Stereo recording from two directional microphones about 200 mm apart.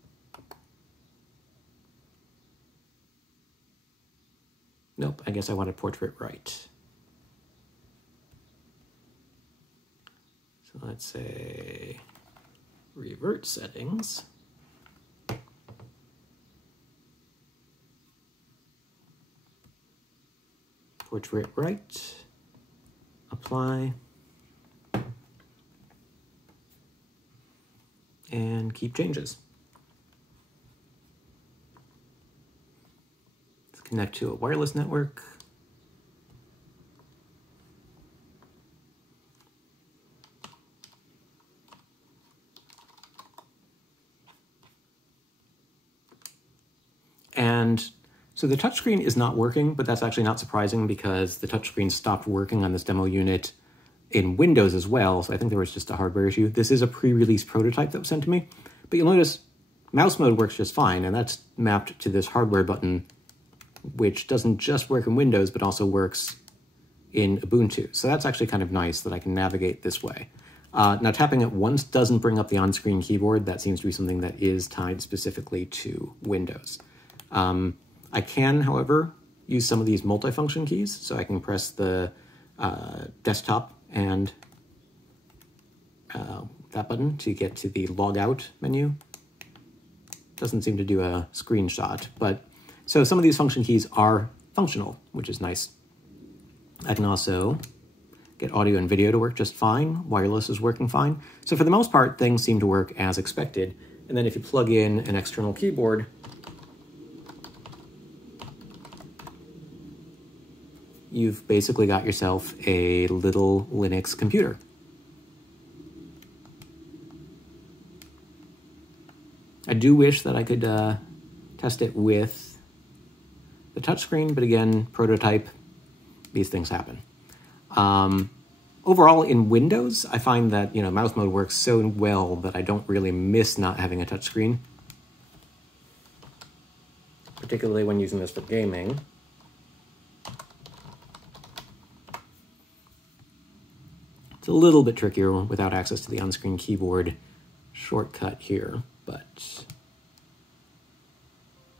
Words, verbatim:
Nope, I guess I wanted portrait right. So let's say revert settings. Portrait right, apply, and keep changes. Let's connect to a wireless network. And so the touchscreen is not working, but that's actually not surprising because the touchscreen stopped working on this demo unit in Windows as well, so I think there was just a hardware issue. This is a pre-release prototype that was sent to me, but you'll notice mouse mode works just fine, and that's mapped to this hardware button, which doesn't just work in Windows, but also works in Ubuntu. So that's actually kind of nice that I can navigate this way. Uh, now, tapping it once doesn't bring up the on-screen keyboard. That seems to be something that is tied specifically to Windows. Um, I can, however, use some of these multifunction keys, so I can press the uh, desktop and uh, that button to get to the log out menu. Doesn't seem to do a screenshot, but so some of these function keys are functional, which is nice. I can also get audio and video to work just fine. Wireless is working fine. So for the most part, things seem to work as expected. And then if you plug in an external keyboard, you've basically got yourself a little Linux computer. I do wish that I could uh, test it with the touchscreen, but again, prototype, these things happen. Um, overall, in Windows, I find that, you know, mouse mode works so well that I don't really miss not having a touchscreen, particularly when using this for gaming. It's a little bit trickier without access to the on-screen keyboard shortcut here, but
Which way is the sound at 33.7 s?
10° left (ahead or behind).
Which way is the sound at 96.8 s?
20° left (ahead or behind).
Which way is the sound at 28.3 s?
10° left (ahead or behind).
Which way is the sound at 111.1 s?
15° left (ahead or behind).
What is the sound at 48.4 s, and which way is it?
Speech, 15° left (ahead or behind).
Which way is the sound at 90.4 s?
20° left (ahead or behind).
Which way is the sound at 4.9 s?
15° left (ahead or behind).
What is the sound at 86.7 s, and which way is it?
Speech, 15° left (ahead or behind).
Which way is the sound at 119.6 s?
25° left (ahead or behind).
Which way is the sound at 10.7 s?
15° left (ahead or behind).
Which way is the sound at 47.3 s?
15° left (ahead or behind).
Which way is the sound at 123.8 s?
20° left (ahead or behind).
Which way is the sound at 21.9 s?
15° left (ahead or behind).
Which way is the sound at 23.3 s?
15° left (ahead or behind).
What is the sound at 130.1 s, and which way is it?
Speech, 10° left (ahead or behind).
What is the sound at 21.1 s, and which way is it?
Speech, 15° left (ahead or behind).